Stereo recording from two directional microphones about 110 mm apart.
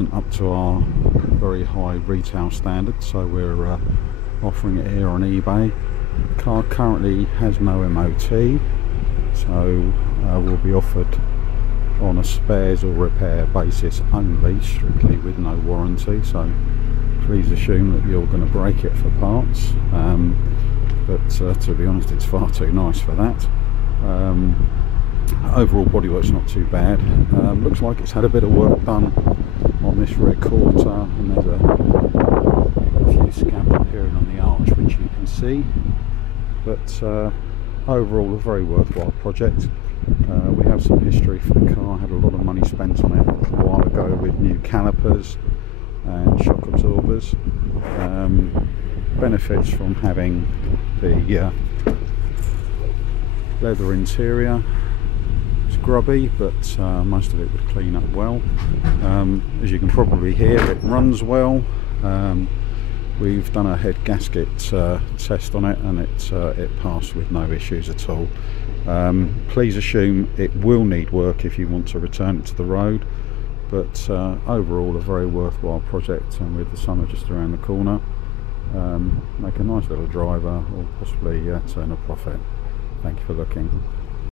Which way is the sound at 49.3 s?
5° right (ahead or behind).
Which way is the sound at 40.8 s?
15° left (ahead or behind).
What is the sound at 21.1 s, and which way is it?
Speech, 10° left (ahead or behind).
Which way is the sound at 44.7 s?
10° left (ahead or behind).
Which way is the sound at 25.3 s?
10° left (ahead or behind).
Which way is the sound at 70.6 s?
25° left (ahead or behind).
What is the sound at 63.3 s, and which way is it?
Speech, 15° left (ahead or behind).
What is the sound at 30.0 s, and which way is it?
Speech, centre (ahead or behind).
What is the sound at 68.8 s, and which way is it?
Speech, 20° left (ahead or behind).